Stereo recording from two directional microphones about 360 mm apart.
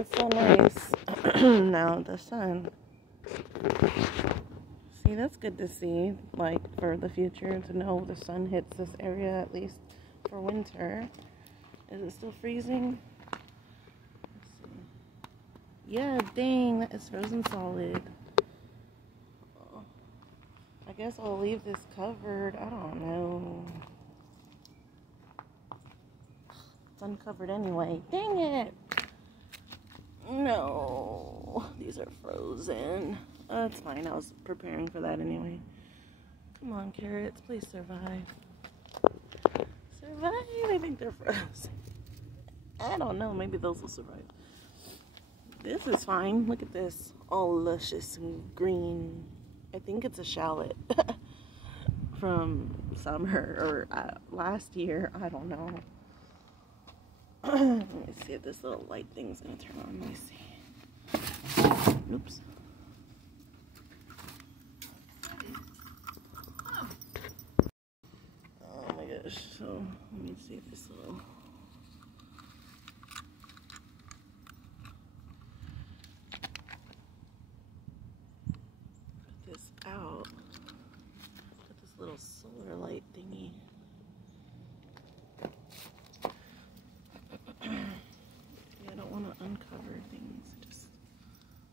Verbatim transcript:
It's so nice. Now the sun. See, that's good to see, like, for the future, to know the sun hits this area, at least for winter. Is it still freezing? Let's see. Yeah, dang, that is frozen solid. Oh. I guess I'll leave this covered. I don't know. It's uncovered anyway. Dang it! No, these are frozen. Uh, it's fine. I was preparing for that anyway. Come on, carrots, please survive. Survive? I think they're frozen. I don't know. Maybe those will survive. This is fine. Look at this. All luscious and green. I think it's a shallot from summer or uh, last year. I don't know. Let me see if this little light thing's gonna turn on. Let me see. Oops. Oh my gosh. So let me see if this little. Put this out. Put this little solar light thingy. Uncover things, just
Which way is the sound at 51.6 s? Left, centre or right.
Centre.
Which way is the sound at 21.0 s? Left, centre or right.
Centre.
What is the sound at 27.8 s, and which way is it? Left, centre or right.
Speech, centre.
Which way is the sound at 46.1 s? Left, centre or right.
Centre.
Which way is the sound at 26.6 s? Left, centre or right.
Centre.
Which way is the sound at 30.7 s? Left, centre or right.
Centre.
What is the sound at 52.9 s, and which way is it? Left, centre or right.
Speech, centre.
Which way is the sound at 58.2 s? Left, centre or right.
Centre.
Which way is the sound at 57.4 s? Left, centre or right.
Centre.